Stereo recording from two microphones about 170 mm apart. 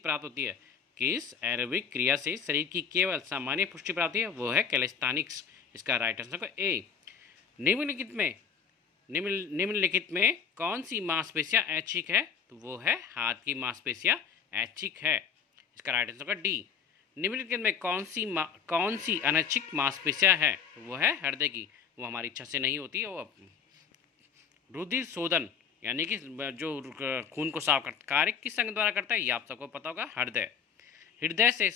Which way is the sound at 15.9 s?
15° right (ahead or behind).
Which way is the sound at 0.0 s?
15° right (ahead or behind).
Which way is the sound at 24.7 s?
10° right (ahead or behind).